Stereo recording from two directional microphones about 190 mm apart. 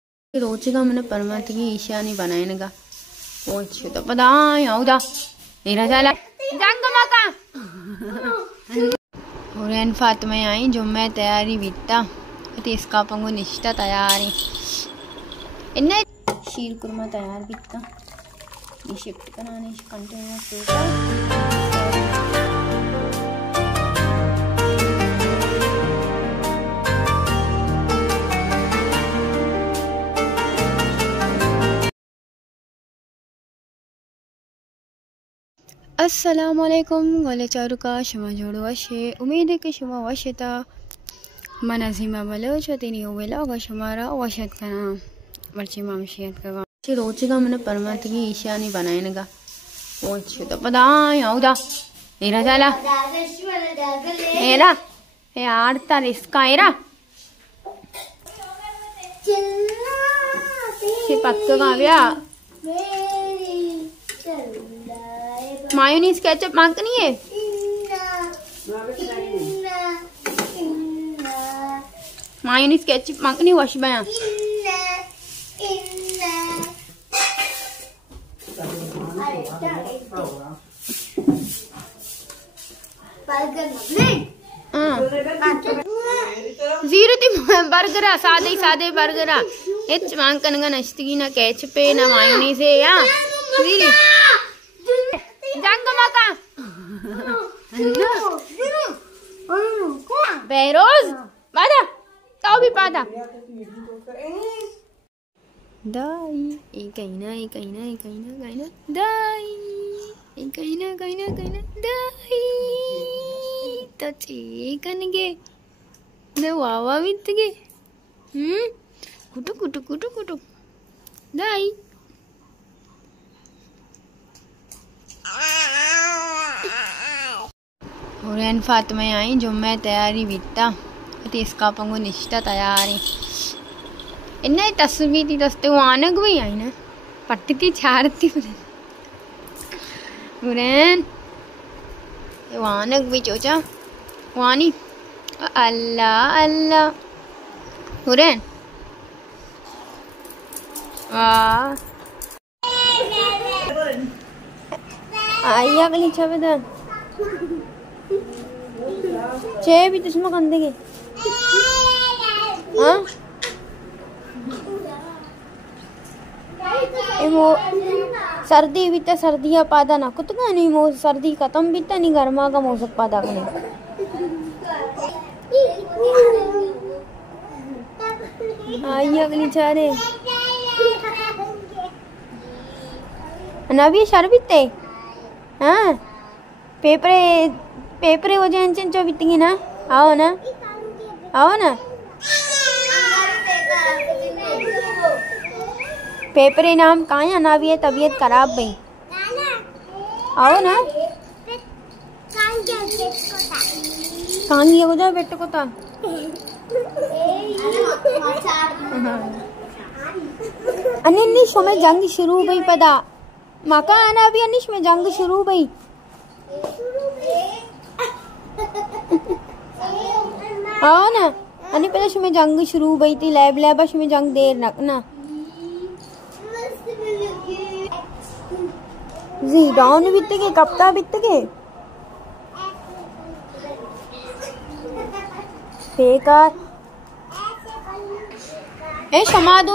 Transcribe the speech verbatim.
रोचिका परमात्मा ईशानी बनाएगा पहुंच तो पता आउदा मेरा चला जांगमा का और फातिमा आई जो मैं तैयारी बिता इसका पंगो निष्ठा तैयारी इन्हें शीर कुरमा तैयार बिता ये शिफ्ट कराने कंटेनर अस्सलामुअलैकुम गोले चारुका शुमा जोड़ो वशे उम्मीद है कि शुमा वशता मन अजीमा बलोच तेनी ओवेला व शुमारा वशत कना बच्चे मामशियत का ची रोचिका मन परमात्मा ईशानी बनाएगा पहुंच तो पता आउदा मेरा चला मेरा ये आड़ता इसका एरा से पक्का काव्या मायोनीज केचप मांगनी है मायोनीज केचप मांगनी वश बया जीरो ती बर्गर सादे सादे बर्गर एच मांगन गा नश्तगी ना केचप ना मायोनीज है या जीरी बेरोज बादा तो भी पादा दाई एक कहिना एक कहिना एक कहिना कहिना दाई एक कहिना कहिना कहिना दाई तो चेकनगे दे वावा वित्तगे हम्म कुटु कुटु कुटु कुटु दाई और फातिमा आई जो मैं तैयारी बिता इसका पंगो निष्ठा तैयारी इन्हें तस्वीर थी दस्ते वो आनक भी आई ना पट्टी छाड़ती बुरेन वो आनक भी चोचा वानी अल्लाह अल्लाह बुरेन वाह आई अगली छबदा चे भी तुम कंदेगे हाँ वो सर्दी भी तो सर्दियाँ पादा ना कुछ का नहीं मो सर्दी खत्म भी तो नहीं गर्मा का मौसम पादा का नहीं आई अगली चारे ना भी शरबत है हाँ पेपर पेपर वो जैन चो बितेंगे ना आओ ना आओ ना पेपर नाम कहाँ है ना भी है तबीयत खराब भाई आओ ना कान लिया को जाओ बेटे को था अनिश में जंग शुरू भाई पता माका आना भी अनिश में जंग शुरू भाई हाँ ना अनि पता शुमे जंग शुरू भाई थी लैब लैब शुमे जंग देर नक ना जी डाउन बित्ते के कप्ता बित्ते के बेकार ए क्षमा दो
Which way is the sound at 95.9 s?
10° left (ahead or behind).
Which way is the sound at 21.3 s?
Centre (ahead or behind).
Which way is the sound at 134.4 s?
5° left (ahead or behind).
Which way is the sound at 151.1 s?
5° left (ahead or behind).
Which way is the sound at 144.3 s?
5° left (ahead or behind).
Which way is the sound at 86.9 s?
10° left (ahead or behind).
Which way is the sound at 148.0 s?
10° left (ahead or behind).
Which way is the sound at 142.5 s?
5° left (ahead or behind).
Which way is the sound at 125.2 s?
20° left (ahead or behind).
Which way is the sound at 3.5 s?
20° left (ahead or behind).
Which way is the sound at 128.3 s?
Centre (ahead or behind).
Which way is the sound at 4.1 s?
Centre (ahead or behind).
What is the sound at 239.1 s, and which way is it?
A child's voice, 5° left (ahead or behind).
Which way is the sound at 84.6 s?
5° left (ahead or behind).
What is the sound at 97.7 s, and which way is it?
Babbling, 5° left (ahead or behind).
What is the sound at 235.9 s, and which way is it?
A woman's voice, 10° left (ahead or behind).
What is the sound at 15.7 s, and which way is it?
Speech, 5° left (ahead or behind).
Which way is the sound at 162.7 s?
15° left (ahead or behind).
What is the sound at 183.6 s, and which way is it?
A woman's voice, centre (ahead or behind).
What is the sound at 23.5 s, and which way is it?
Music, centre (ahead or behind).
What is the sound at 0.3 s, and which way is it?
A child's voice, centre (ahead or behind).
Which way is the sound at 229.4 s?
15° left (ahead or behind).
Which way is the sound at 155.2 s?
10° left (ahead or behind).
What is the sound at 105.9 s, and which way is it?
Speech, centre (ahead or behind).